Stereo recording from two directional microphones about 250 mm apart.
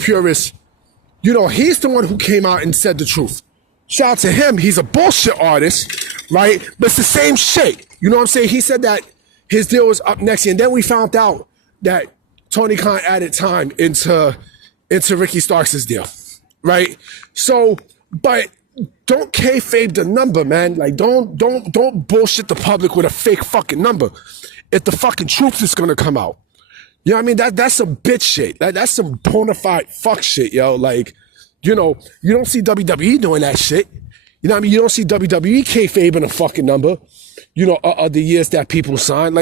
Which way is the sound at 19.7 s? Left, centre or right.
Right.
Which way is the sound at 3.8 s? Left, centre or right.
Right.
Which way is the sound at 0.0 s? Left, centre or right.
Right.